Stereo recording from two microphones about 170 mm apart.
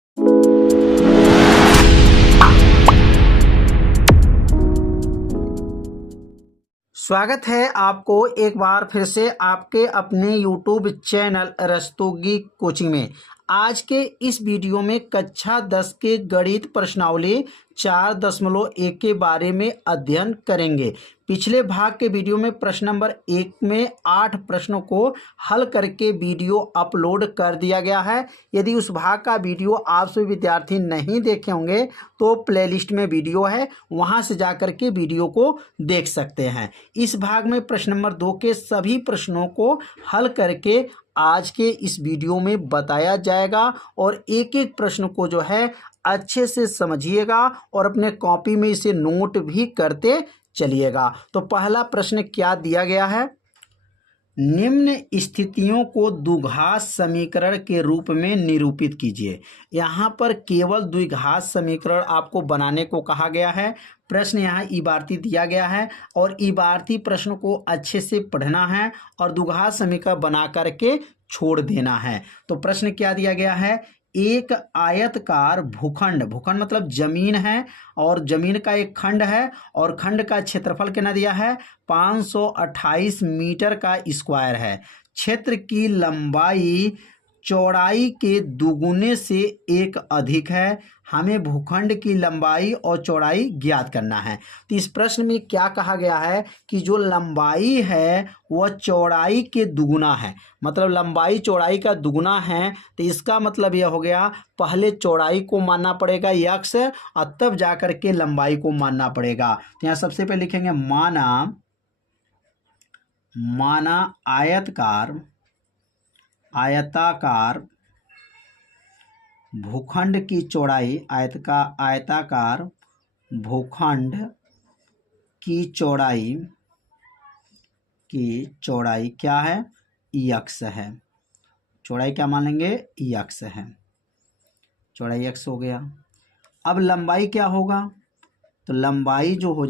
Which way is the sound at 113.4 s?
55° left (ahead or behind).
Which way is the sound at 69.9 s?
50° left (ahead or behind).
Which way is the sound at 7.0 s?
20° left (ahead or behind).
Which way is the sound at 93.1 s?
50° left (ahead or behind).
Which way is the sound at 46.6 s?
15° left (ahead or behind).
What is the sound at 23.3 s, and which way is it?
Speech, 35° left (ahead or behind).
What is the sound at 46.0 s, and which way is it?
Speech, 15° left (ahead or behind).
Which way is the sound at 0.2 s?
Centre (ahead or behind).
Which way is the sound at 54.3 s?
55° left (ahead or behind).